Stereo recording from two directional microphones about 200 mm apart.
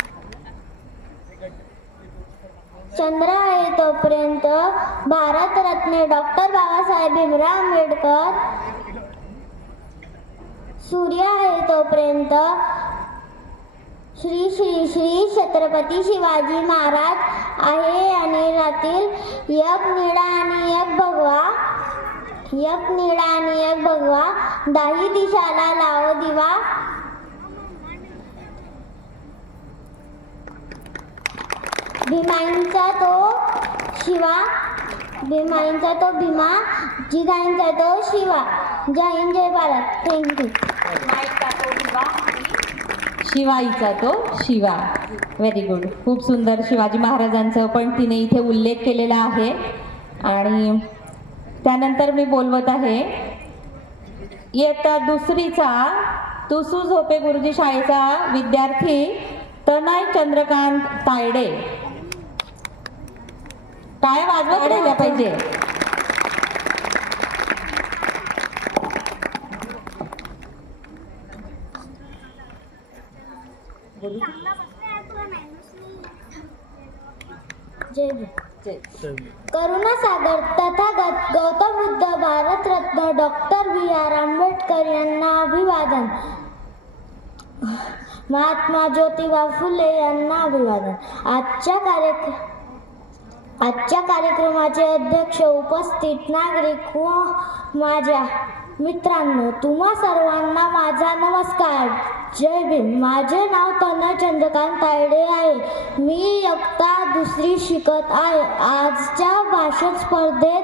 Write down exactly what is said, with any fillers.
चंद्र आहे तोपर्यंत भारतरत्न डॉक्टर बाबासाहेब भीमराव आंबेडकर, सूर्य आहे तोपर्यंत श्री श्री श्री छत्रपती शिवाजी महाराज आहे. आणि रात्री एक निळा आणि एक भगवा, एक निळा आणि एक भगवा, दाही दिशाला लाव दिवा. भीमाईंचा तो शिवा, भीमाईंचा तो भीमा, जिजाईंचा तो शिवा. जय हिंद जय भारत. थँक्यू. शिवाईचा तो शिवा. Very good. खूप सुंदर शिवाजी महाराजांचं पण तिने इथे उल्लेख केलेला आहे. आणि त्यानंतर मी बोलवत आहे इयत्ता दुसरीचा तुसू झोपे गुरुजी शाळेचा विद्यार्थी तनय चंद्रकांत तायडे. टाळ्या वाजवत राहिल्या पाहिजे. करुणासागर तथागत गौतम बुद्ध भारतरत्न डॉक्टर बी आर आंबेडकर यांना अभिवादन. महात्मा ज्योतिबा फुले यांना अभिवादन. आजच्या कार्यक्रम आजच्या कार्यक्रमाचे अध्यक्ष, उपस्थित नागरिक व माझ्या मित्रांनो, तुम्हा सर्वांना माझा नमस्कार. जय भीम. माझे नाव तनय चंद्रकांत तायडे आहे. मी इयत्ता दुसरी शिकत आहे. आजच्या भाषण स्पर्धेत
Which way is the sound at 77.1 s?
60° right (ahead or behind).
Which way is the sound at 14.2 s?
25° left (ahead or behind).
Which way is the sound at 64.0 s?
25° left (ahead or behind).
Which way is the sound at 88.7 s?
25° left (ahead or behind).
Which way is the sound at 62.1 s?
60° right (ahead or behind).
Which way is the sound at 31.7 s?
50° right (ahead or behind).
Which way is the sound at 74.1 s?
65° right (ahead or behind).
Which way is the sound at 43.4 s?
25° left (ahead or behind).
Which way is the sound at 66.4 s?
60° right (ahead or behind).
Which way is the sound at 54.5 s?
25° left (ahead or behind).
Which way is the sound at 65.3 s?
60° right (ahead or behind).